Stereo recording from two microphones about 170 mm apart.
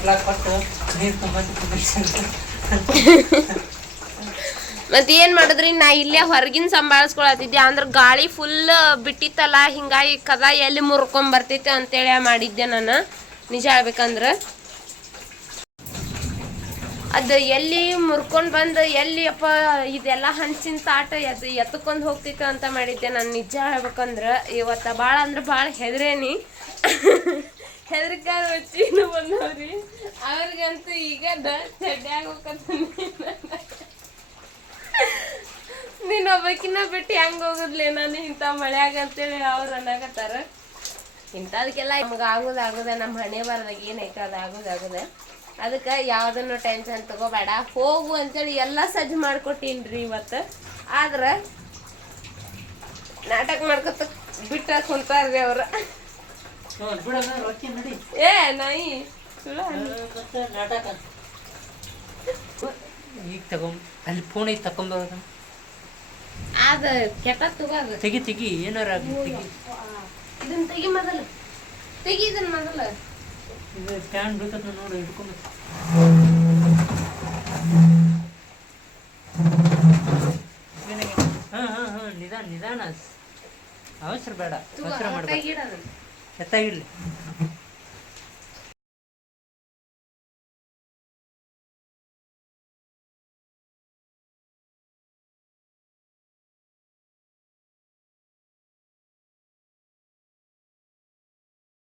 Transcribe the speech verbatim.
ಮತ್ ಏನ್ ಮಾಡಿದ್ರಿ ನಾ ಇಲ್ಲೇ ಹೊರಗಿನ ಸಂಭಾಳಿಸ್ಕೊಳತಿದ್ದೆ ಅಂದ್ರ ಗಾಳಿ ಫುಲ್ ಬಿಟ್ಟಿತ್ತಲ್ಲ ಹಿಂಗಾಗಿ ಕದ ಎಲ್ಲಿ ಮುರ್ಕೊಂಡ್ ಬರ್ತೈತೆ ಅಂತೇಳಿ ಮಾಡಿದ್ದೆ ನಾನು ನಿಜ ಹೇಳ್ಬೇಕಂದ್ರ ಅದ ಎಲ್ಲಿ ಮುರ್ಕೊಂಡ್ ಬಂದು ಎಲ್ಲಿ ಅಪ್ಪ ಇದೆಲ್ಲ ಹಂಚಿನ ತಾಟ ಅದು ಎತ್ಕೊಂಡ್ ಹೋಗ್ತಿತ್ತು ಅಂತ ಮಾಡಿದ್ದೆ ನಾನು ನಿಜ ಹೇಳ್ಬೇಕಂದ್ರ ಇವತ್ತ ಭಾಳ ಅಂದ್ರೆ ಭಾಳ ಹೆದ್ರೇನಿ ಹೆದರ್ಕಾರ ವಚ್ಚಿನ ಬಂದವ್ರಿ ಅವ್ರಿಗಂತೂ ಈಗ ಚಡ್ಡ್ಯಾಗ ಹೋಗ್ತೀನಿ ನೀನು ಒಬ್ಬಕಿನ್ನ ಬಿಟ್ಟು ಹೆಂಗೆ ಹೋಗುದ್ಲಿ ನಾನು ಇಂಥ ಮಳೆಯಾಗ ಅಂತೇಳಿ ಅವ್ರು ಅನ್ನಕತ್ತಾರ ಇಂಥದಕ್ಕೆಲ್ಲ ನಮ್ಗೆ ಆಗೋದು ಆಗೋದೆ ನಮ್ಮ ಹಣೆ ಬಾರದಾಗ ಏನೈತೆ ಅದು ಆಗೋದು ಆಗೋದೆ ಅದಕ್ಕೆ ಯಾವುದನ್ನು ಟೆನ್ಷನ್ ತಗೋಬೇಡ ಹೋಗು ಅಂತೇಳಿ ಎಲ್ಲ ಸಜ್ಜು ಮಾಡ್ಕೊಟ್ಟೀನ್ರಿ ಇವತ್ತು ಆದ್ರೆ ನಾಟಕ ಮಾಡ್ಕೊತ ಬಿಟ್ಟ ಕುಂತಾರ್ರಿ ಅವ್ರು ಏ ನಾಯಿ ನಾಟಕ ಈಗ ತಗೊಂಡ್ ಅಲ್ಲಿ ಫೋನ್ ಐತಿ ತಕೊಂಡ್ ಅದ ಕೆಟ್ಟ ತಗೋ ತೆಗಿ ತೆಗಿ ಏನಾರ ತೆಗಿ ಇದನ್ನ ತೆಗಿ ಮೊದಲು ತೆಗಿ ಇದನ್ನ ಮೊದಲು ಫ್ಯಾನ್ ಬೀಳ್ತದ ನೋಡಿ ಹಿಡ್ಕೊಂಡು ಹಾ ಹಾ ಹಾ ನಿಧಾನ ನಿಧಾನ ಅವಸರ ಬೇಡ ಅವಸರ ಮಾಡ್ಬೇಡ ಎತ್ತಾಗಿರ್ಲಿ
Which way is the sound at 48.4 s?
15° right (ahead or behind).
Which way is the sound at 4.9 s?
5° right (ahead or behind).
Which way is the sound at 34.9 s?
10° right (ahead or behind).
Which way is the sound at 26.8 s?
Centre (ahead or behind).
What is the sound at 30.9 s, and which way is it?
A woman's voice, 25° right (ahead or behind).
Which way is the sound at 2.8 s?
5° right (ahead or behind).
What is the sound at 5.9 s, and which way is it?
A woman's voice, 10° right (ahead or behind).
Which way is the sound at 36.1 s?
10° right (ahead or behind).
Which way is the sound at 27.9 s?
15° right (ahead or behind).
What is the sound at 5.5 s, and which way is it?
A woman's voice, 25° right (ahead or behind).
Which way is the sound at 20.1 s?
10° left (ahead or behind).